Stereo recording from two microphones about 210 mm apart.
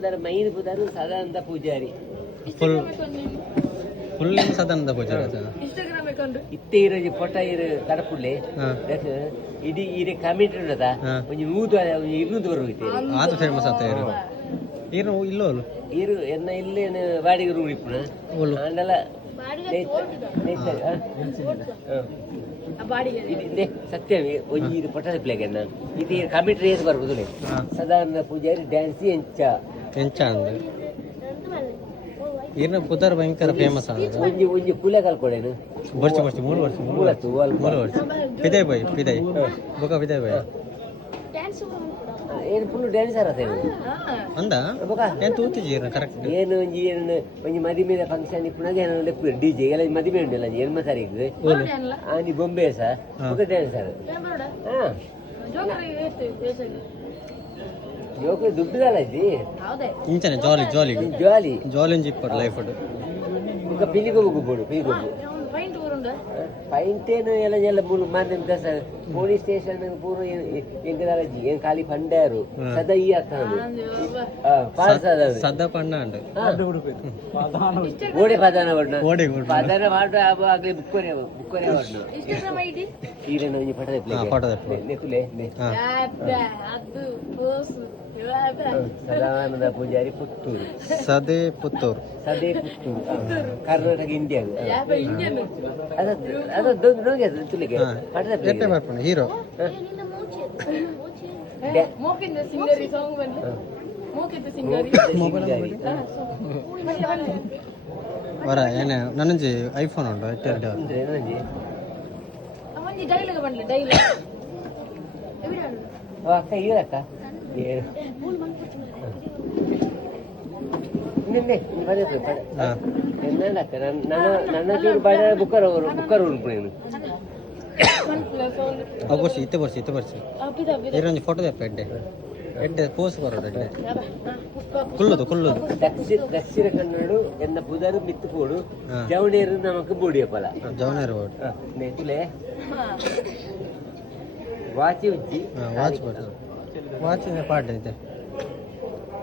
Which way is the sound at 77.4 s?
45° left (ahead or behind).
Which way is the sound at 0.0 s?
Centre (ahead or behind).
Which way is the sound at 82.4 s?
5° right (ahead or behind).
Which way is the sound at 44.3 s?
5° right (ahead or behind).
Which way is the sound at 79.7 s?
10° right (ahead or behind).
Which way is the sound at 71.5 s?
5° right (ahead or behind).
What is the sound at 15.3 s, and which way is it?
A man's voice, centre (ahead or behind).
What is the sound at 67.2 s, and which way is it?
Speech, 10° right (ahead or behind).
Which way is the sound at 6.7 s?
Centre (ahead or behind).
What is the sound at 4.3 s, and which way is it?
A man's voice, centre (ahead or behind).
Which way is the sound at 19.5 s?
Centre (ahead or behind).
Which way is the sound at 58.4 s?
5° right (ahead or behind).